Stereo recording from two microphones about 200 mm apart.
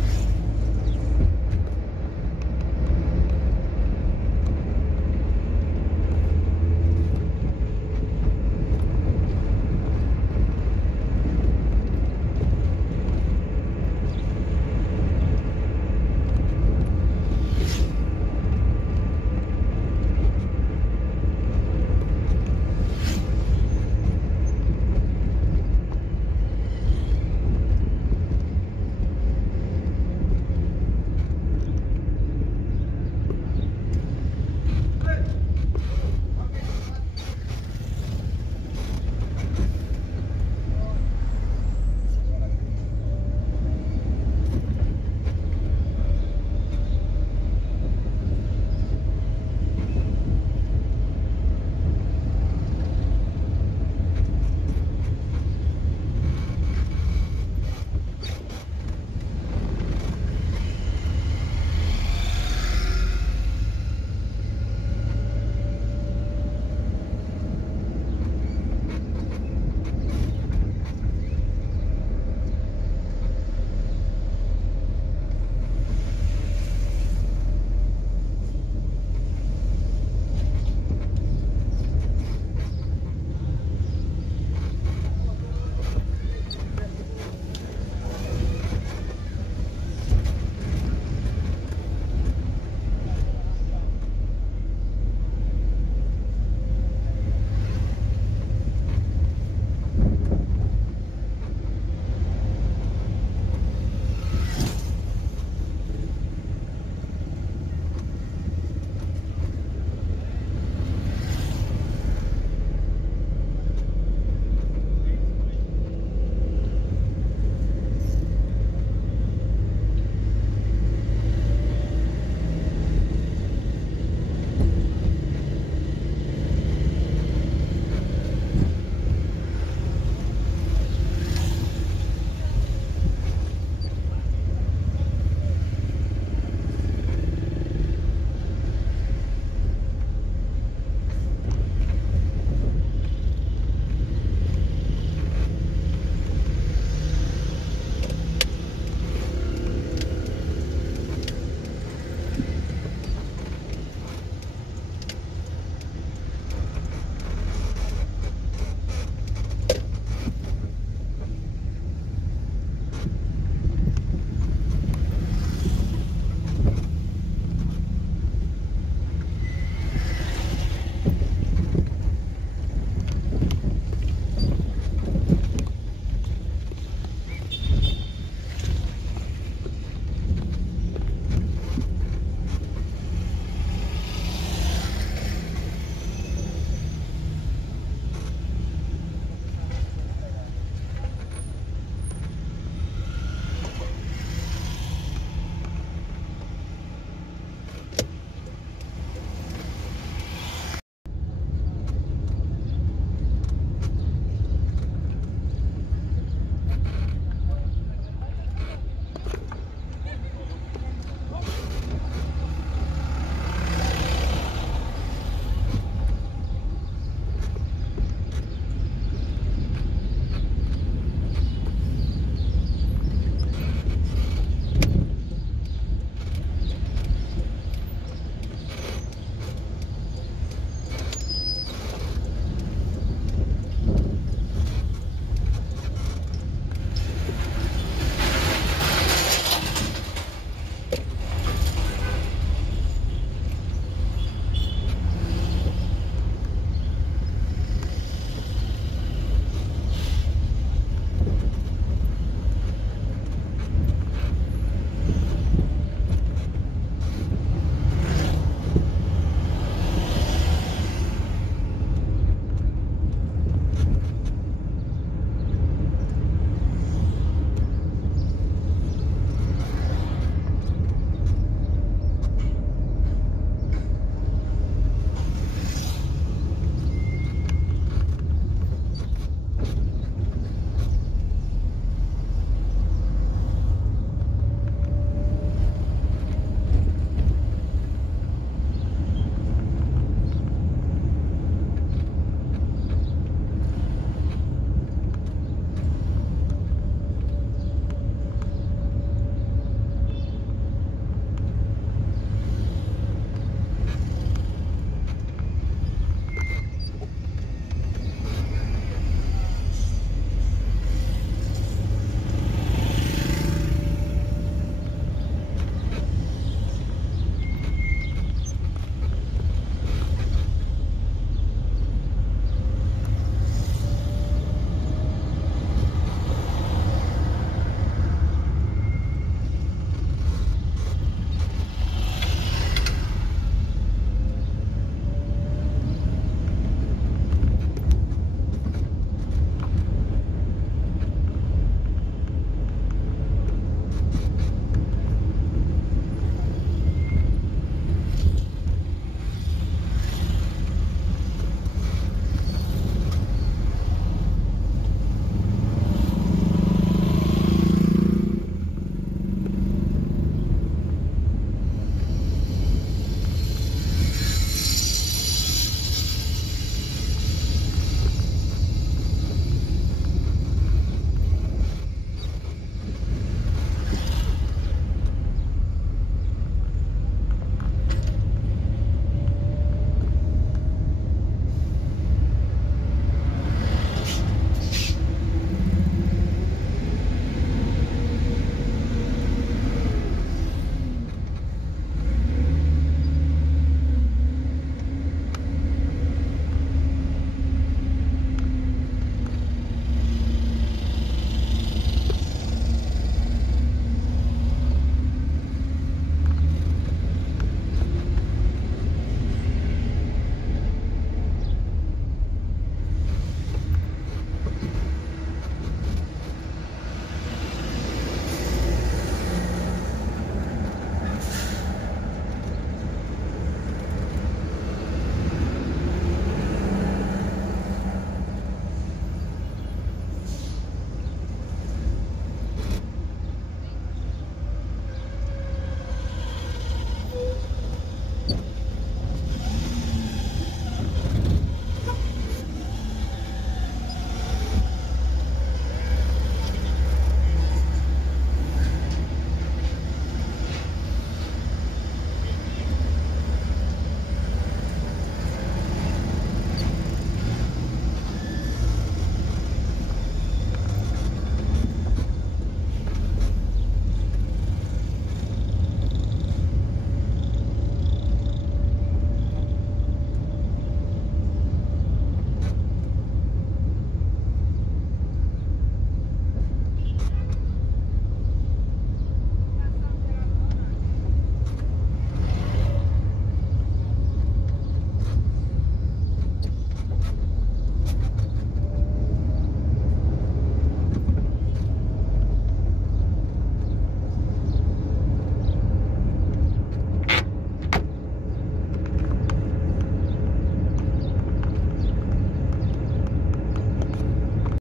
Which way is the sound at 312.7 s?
35° left (ahead or behind).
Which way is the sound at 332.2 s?
40° left (ahead or behind).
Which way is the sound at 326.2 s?
35° left (ahead or behind).